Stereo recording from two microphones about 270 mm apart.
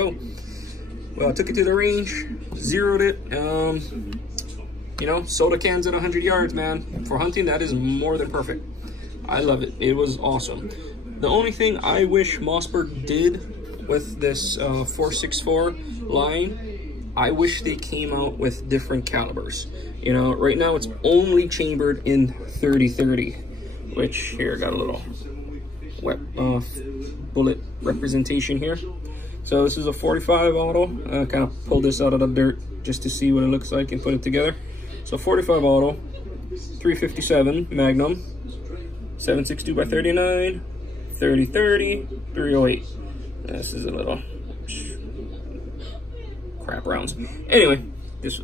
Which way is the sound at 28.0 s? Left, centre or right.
Centre.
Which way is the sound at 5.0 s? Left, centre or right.
Centre.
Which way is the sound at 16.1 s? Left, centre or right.
Centre.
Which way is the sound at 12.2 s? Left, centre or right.
Right.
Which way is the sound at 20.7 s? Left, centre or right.
Centre.